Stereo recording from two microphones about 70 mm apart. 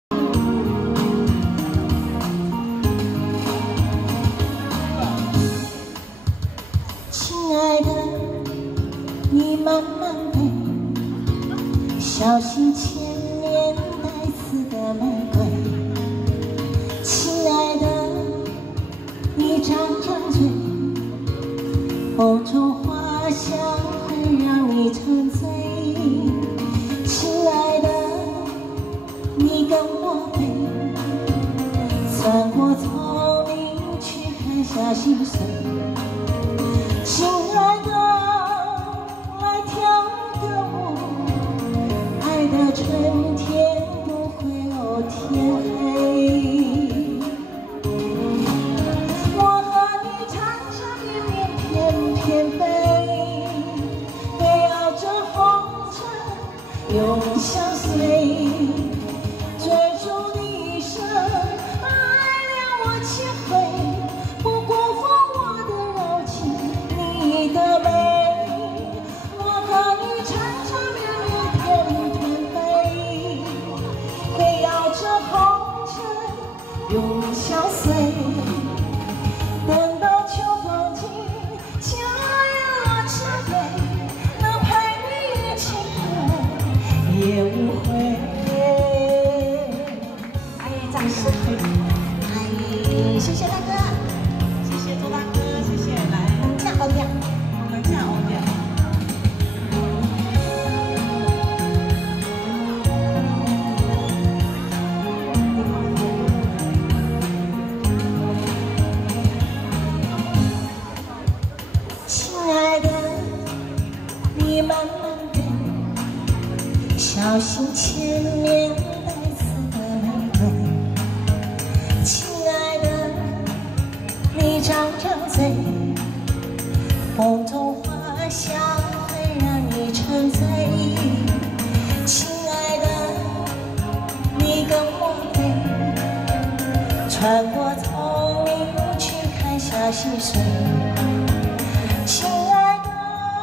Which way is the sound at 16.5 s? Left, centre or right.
Right.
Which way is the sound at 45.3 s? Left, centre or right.
Right.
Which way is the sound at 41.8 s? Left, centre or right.
Right.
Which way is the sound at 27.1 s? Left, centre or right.
Right.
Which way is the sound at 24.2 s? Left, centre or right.
Right.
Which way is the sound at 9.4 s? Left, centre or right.
Right.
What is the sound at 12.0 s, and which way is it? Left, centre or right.
Music, right.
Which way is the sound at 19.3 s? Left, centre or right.
Right.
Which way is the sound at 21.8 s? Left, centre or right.
Right.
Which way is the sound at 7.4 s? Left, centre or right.
Right.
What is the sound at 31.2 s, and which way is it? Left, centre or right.
Music, right.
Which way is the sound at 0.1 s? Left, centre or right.
Right.